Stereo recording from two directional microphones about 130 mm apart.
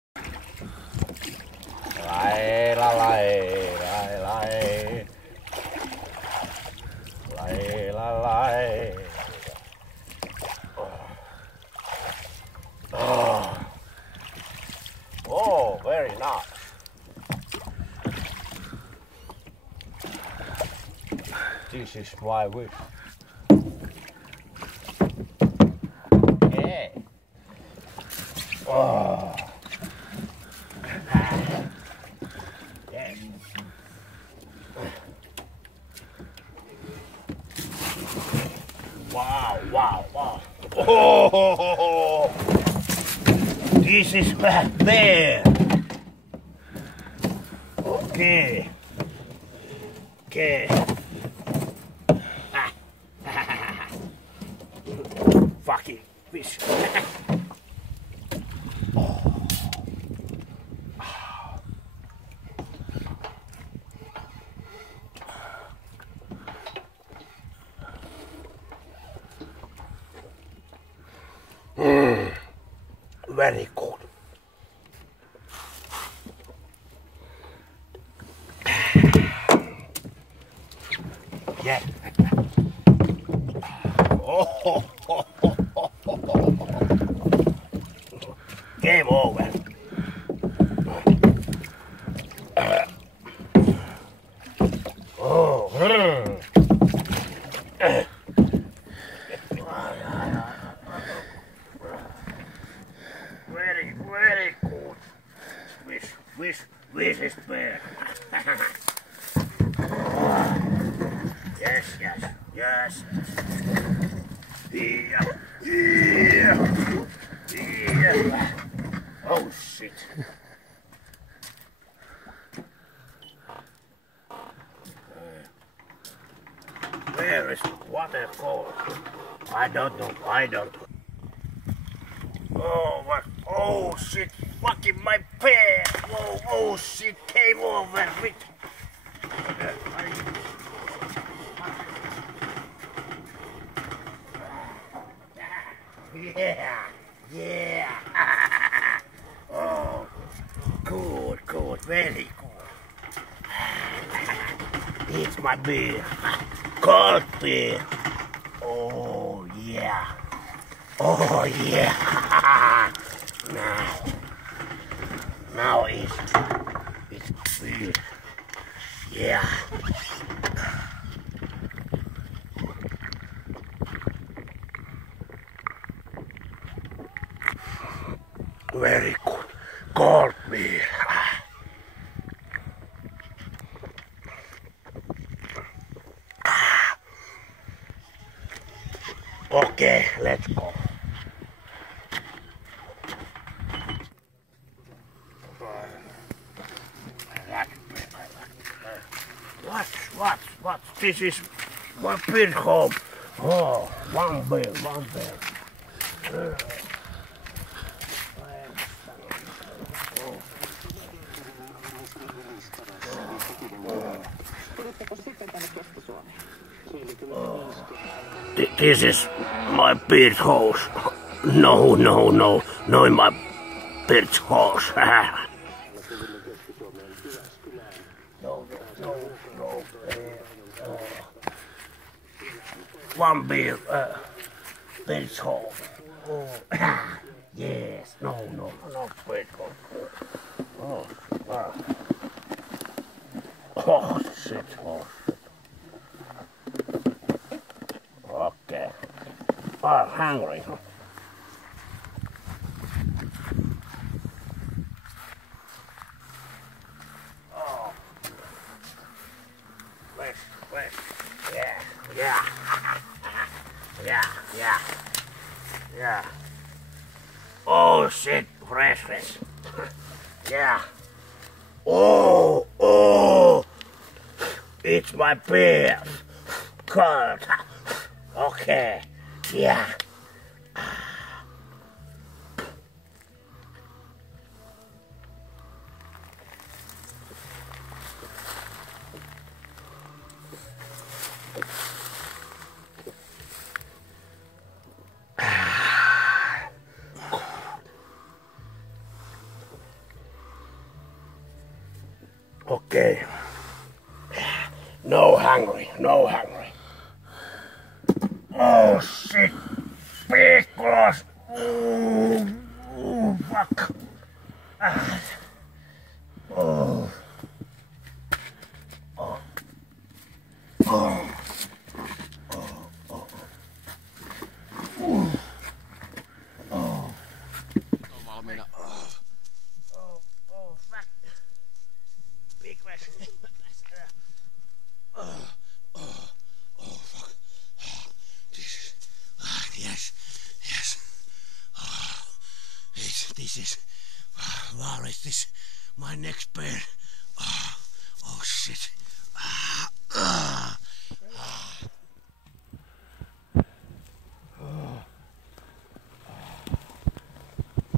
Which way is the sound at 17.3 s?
70° left (ahead or behind).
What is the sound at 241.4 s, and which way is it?
Clip-clop, 20° right (ahead or behind).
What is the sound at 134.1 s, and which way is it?
Speech, centre (ahead or behind).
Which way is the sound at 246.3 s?
15° right (ahead or behind).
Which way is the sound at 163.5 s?
10° right (ahead or behind).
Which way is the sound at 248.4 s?
10° right (ahead or behind).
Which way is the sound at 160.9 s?
20° right (ahead or behind).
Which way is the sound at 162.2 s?
15° right (ahead or behind).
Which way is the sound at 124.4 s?
Centre (ahead or behind).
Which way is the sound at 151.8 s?
5° right (ahead or behind).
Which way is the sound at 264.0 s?
Centre (ahead or behind).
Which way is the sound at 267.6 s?
5° right (ahead or behind).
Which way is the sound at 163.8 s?
20° right (ahead or behind).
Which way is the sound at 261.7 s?
25° right (ahead or behind).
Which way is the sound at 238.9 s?
10° right (ahead or behind).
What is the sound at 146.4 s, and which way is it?
Speech, centre (ahead or behind).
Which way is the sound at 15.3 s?
10° right (ahead or behind).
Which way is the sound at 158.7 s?
10° right (ahead or behind).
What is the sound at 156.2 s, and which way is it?
Speech, 5° right (ahead or behind).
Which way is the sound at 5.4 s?
70° right (ahead or behind).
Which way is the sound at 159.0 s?
30° right (ahead or behind).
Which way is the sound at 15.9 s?
5° left (ahead or behind).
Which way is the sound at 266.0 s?
Centre (ahead or behind).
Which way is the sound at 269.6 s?
Centre (ahead or behind).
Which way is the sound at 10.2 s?
90° left.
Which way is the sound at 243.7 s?
5° right (ahead or behind).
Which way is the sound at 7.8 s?
10° left (ahead or behind).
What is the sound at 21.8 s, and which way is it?
Speech, 5° left (ahead or behind).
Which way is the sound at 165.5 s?
10° left (ahead or behind).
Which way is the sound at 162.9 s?
10° left (ahead or behind).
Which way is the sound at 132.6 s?
5° left (ahead or behind).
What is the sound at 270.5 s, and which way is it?
Speech, centre (ahead or behind).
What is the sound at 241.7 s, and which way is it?
Horse, 10° right (ahead or behind).